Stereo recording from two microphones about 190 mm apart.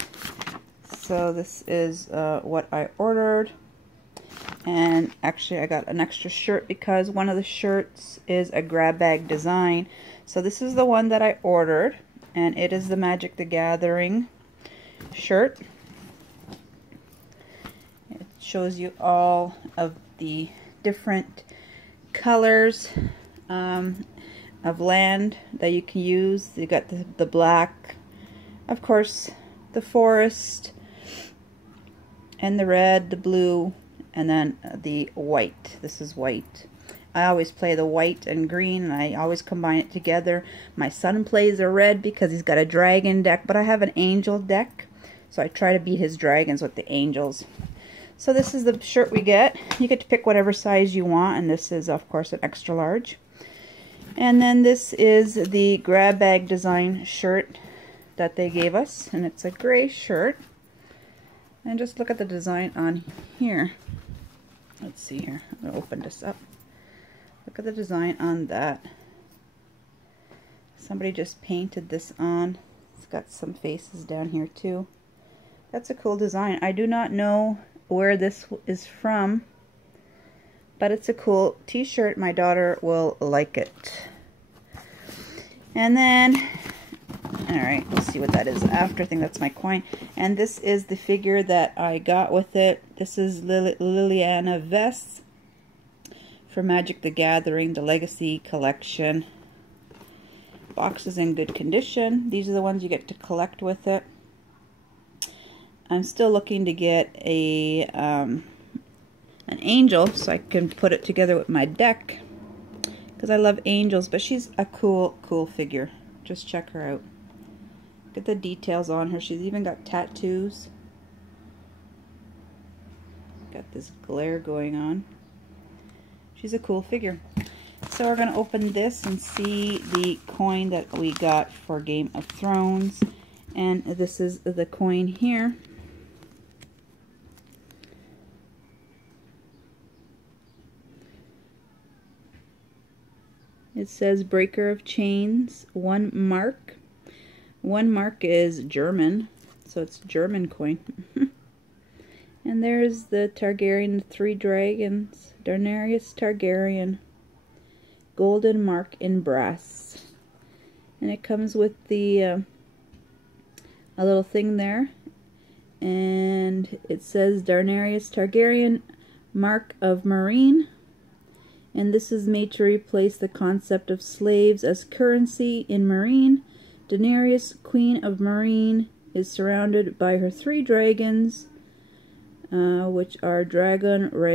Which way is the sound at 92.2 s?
35° right (ahead or behind).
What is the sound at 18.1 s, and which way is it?
Speech, 20° right (ahead or behind).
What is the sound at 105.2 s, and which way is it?
Speech, 30° right (ahead or behind).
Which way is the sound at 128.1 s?
30° right (ahead or behind).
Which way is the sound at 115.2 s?
30° right (ahead or behind).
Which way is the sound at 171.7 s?
25° right (ahead or behind).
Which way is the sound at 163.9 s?
25° right (ahead or behind).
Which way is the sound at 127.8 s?
15° right (ahead or behind).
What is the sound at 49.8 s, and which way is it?
Speech, 20° right (ahead or behind).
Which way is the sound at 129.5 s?
30° right (ahead or behind).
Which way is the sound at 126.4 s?
40° right (ahead or behind).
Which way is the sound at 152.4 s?
25° right (ahead or behind).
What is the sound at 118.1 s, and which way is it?
A woman's voice, 35° right (ahead or behind).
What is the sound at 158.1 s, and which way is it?
Speech, 25° right (ahead or behind).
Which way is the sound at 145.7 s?
40° right (ahead or behind).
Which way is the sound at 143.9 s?
30° right (ahead or behind).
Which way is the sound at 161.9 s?
25° right (ahead or behind).